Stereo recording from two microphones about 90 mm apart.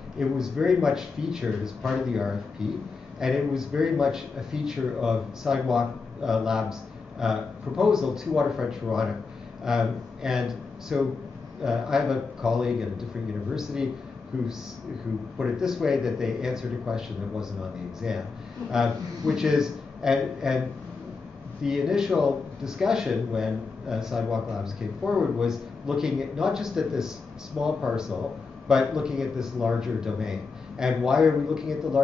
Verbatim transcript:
It was very much featured as part of the R F P, and it was very much a feature of Sidewalk uh, Labs' uh, proposal to Waterfront Toronto. Um, and so uh, I have a colleague at a different university who's, who put it this way, that they answered a question that wasn't on the exam, uh, which is, and, and the initial discussion when uh, Sidewalk Labs came forward was looking at not just at this small parcel, but looking at this larger domain. And why are we looking at the larger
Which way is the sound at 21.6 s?
5° right (ahead or behind).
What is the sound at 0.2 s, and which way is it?
A man's voice, 5° right (ahead or behind).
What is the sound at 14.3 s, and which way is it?
Speech, 5° right (ahead or behind).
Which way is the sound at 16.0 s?
5° right (ahead or behind).